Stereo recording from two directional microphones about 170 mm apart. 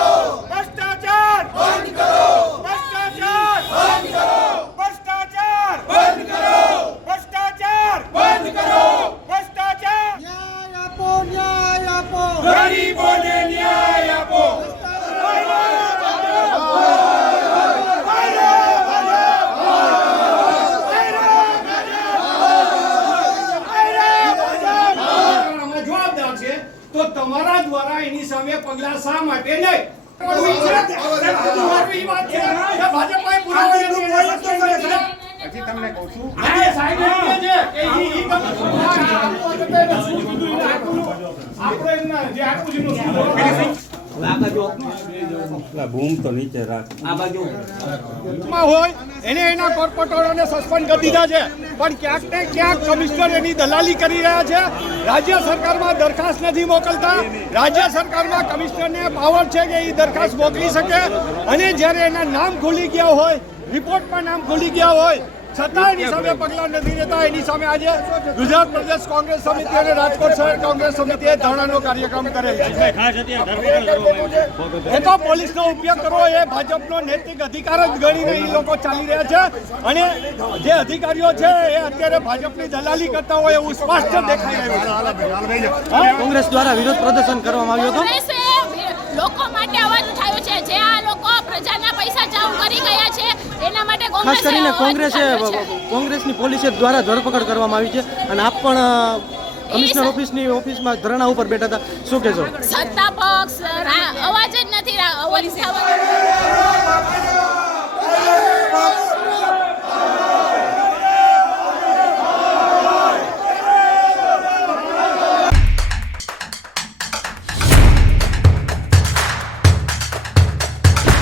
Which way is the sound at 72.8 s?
70° right (ahead or behind).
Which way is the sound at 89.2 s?
Centre (ahead or behind).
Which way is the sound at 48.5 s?
5° right (ahead or behind).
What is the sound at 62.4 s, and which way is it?
A man's voice, 15° right (ahead or behind).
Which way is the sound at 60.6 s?
5° right (ahead or behind).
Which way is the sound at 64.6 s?
15° right (ahead or behind).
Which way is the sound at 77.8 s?
15° right (ahead or behind).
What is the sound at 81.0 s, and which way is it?
Speech, 10° right (ahead or behind).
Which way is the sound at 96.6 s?
5° right (ahead or behind).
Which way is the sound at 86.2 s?
5° right (ahead or behind).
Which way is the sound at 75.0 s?
10° right (ahead or behind).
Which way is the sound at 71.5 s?
10° right (ahead or behind).